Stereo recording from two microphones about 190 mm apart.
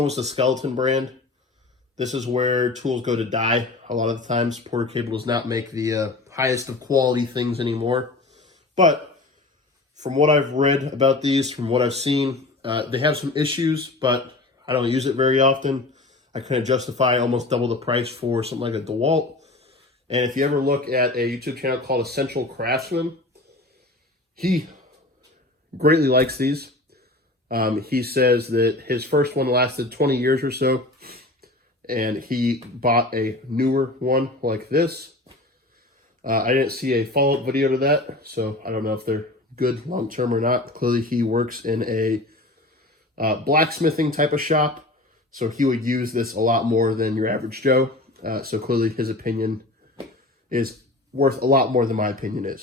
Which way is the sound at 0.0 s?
35° right (ahead or behind).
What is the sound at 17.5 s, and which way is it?
Speech, 35° right (ahead or behind).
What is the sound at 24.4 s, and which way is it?
Speech, 50° right (ahead or behind).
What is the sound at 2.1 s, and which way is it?
Speech, 35° right (ahead or behind).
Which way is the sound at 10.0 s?
40° right (ahead or behind).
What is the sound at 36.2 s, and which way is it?
Speech, 50° right (ahead or behind).